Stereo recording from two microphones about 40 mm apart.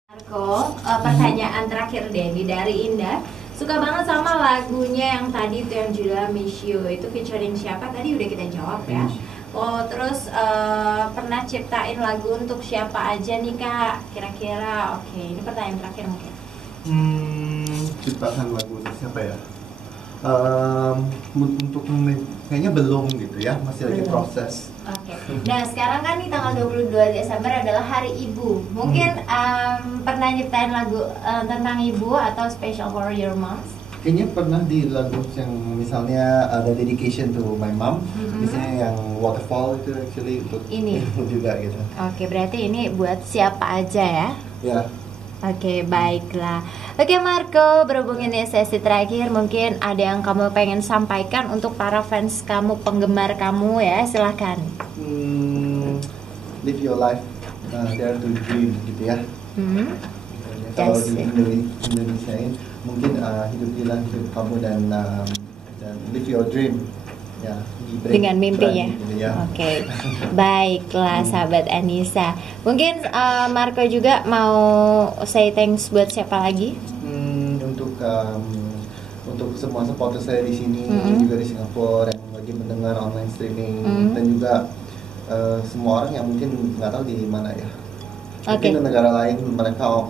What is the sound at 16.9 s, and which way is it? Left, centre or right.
Music, centre.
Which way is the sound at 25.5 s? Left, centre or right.
Centre.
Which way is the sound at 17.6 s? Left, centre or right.
Centre.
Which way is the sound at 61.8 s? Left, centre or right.
Left.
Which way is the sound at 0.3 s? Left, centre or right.
Centre.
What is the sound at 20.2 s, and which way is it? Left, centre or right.
Mantra, centre.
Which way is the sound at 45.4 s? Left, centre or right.
Centre.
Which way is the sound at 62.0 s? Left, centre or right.
Centre.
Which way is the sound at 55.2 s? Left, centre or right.
Centre.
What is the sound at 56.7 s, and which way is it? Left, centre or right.
A woman's voice, centre.